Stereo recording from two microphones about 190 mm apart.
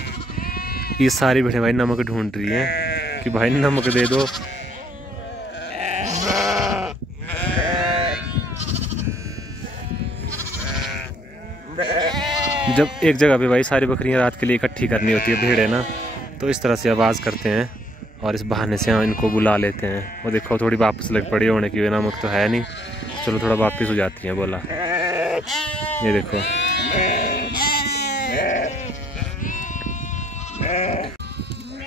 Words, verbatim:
ये सारी भेड़ें भाई नमक ढूंढ रही हैं कि भाई नमक दे दो। जब एक जगह पे भाई सारी बकरियां रात के लिए इकट्ठी करनी होती है भेड़ें ना, तो इस तरह से आवाज़ करते हैं और इस बहाने से इनको बुला लेते हैं। वो देखो थोड़ी वापस लग पड़ी होने की, नमक तो है नहीं, चलो थोड़ा वापस हो जाती हैं। बोला ये देखो,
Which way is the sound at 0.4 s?
50° left (ahead or behind).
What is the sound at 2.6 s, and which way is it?
Sheep, 60° left (ahead or behind).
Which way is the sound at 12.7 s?
5° left (ahead or behind).